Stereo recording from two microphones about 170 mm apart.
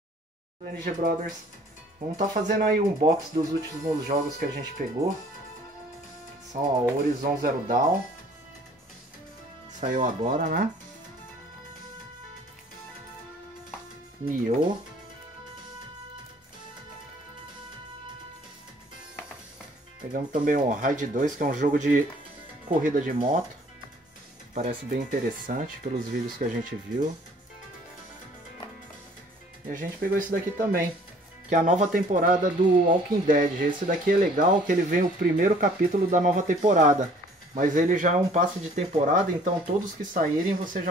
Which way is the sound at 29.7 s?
50° right (ahead or behind).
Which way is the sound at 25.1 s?
50° right (ahead or behind).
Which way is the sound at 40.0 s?
50° right (ahead or behind).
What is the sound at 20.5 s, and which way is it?
Speech, 50° right (ahead or behind).